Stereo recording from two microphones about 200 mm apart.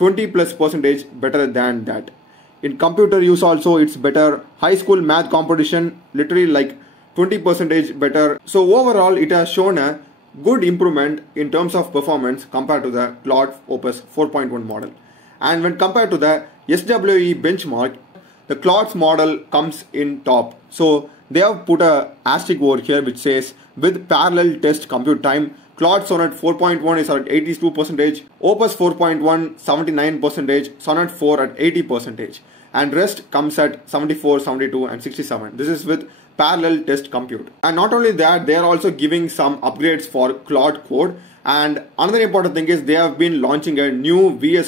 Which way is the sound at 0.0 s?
30° right (ahead or behind).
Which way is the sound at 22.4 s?
25° right (ahead or behind).